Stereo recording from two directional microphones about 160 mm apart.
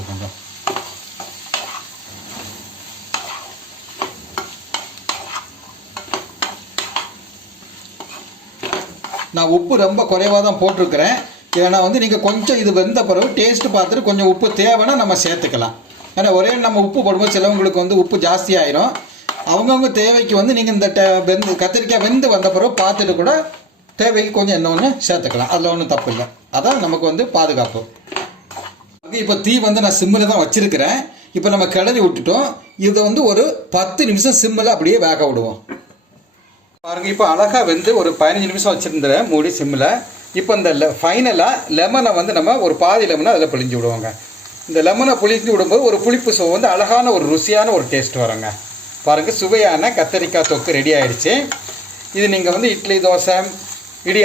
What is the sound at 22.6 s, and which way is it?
Speech, 60° right (ahead or behind).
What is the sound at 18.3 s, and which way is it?
Speech, 45° right (ahead or behind).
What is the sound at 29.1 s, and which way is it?
Speech, 50° right (ahead or behind).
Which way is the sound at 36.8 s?
Centre (ahead or behind).